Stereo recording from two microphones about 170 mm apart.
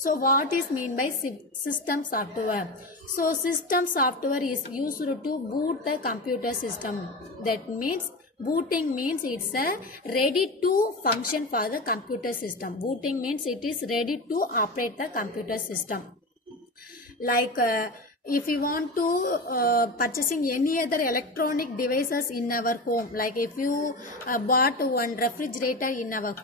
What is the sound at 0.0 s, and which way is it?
A woman's voice, 55° left (ahead or behind).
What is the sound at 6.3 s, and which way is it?
A woman's voice, 50° left (ahead or behind).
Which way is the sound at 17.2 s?
60° left (ahead or behind).